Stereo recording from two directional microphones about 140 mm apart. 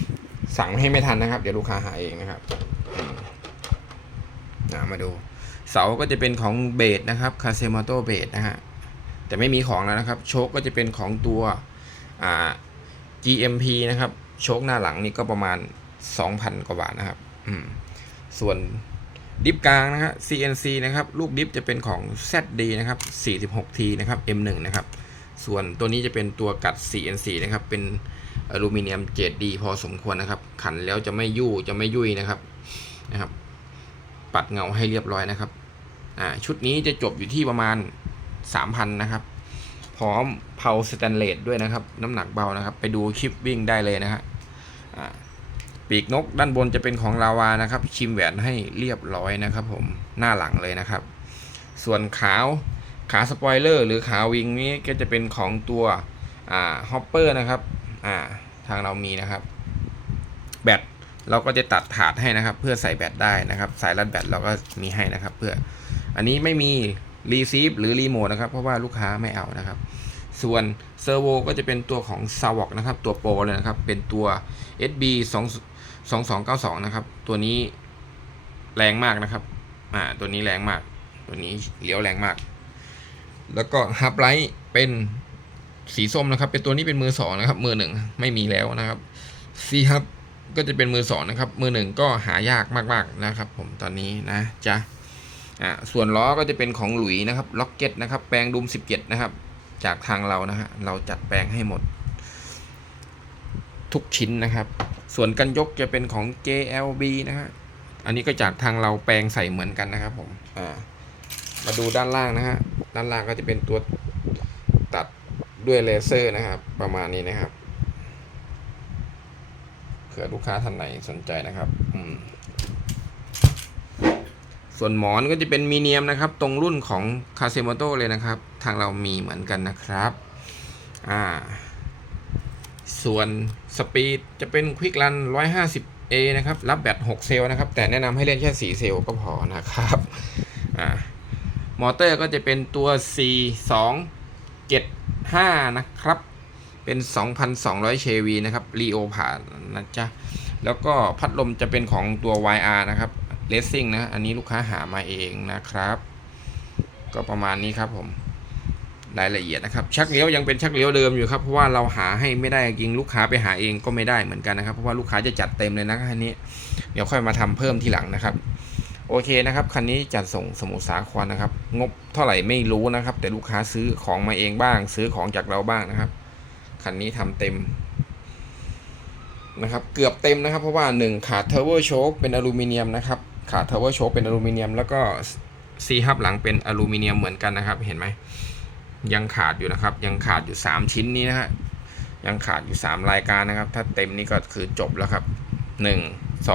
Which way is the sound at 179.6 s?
15° left (ahead or behind).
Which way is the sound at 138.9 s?
5° right (ahead or behind).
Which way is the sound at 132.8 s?
20° left (ahead or behind).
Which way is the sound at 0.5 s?
20° left (ahead or behind).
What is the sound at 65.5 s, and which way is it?
Speech, 20° left (ahead or behind).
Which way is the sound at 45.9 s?
10° left (ahead or behind).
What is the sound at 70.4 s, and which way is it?
Speech, 15° left (ahead or behind).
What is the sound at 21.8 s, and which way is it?
Speech, 15° left (ahead or behind).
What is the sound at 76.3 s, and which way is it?
Speech, 10° left (ahead or behind).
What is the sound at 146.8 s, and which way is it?
Speech, centre (ahead or behind).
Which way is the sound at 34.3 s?
5° left (ahead or behind).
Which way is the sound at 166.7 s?
5° left (ahead or behind).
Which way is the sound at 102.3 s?
20° left (ahead or behind).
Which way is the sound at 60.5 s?
25° left (ahead or behind).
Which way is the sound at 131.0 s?
20° left (ahead or behind).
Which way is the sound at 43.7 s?
10° left (ahead or behind).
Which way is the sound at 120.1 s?
20° left (ahead or behind).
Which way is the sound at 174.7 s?
20° left (ahead or behind).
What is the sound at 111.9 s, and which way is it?
Speech, 15° left (ahead or behind).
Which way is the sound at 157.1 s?
Centre (ahead or behind).